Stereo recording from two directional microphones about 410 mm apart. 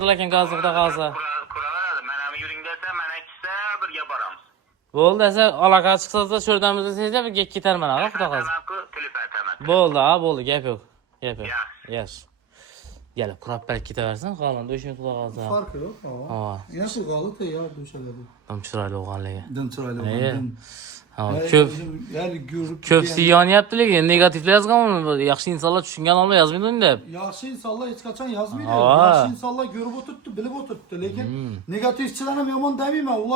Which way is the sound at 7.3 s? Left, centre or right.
Centre.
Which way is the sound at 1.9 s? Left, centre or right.
Centre.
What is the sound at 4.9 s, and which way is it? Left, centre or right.
Speech, centre.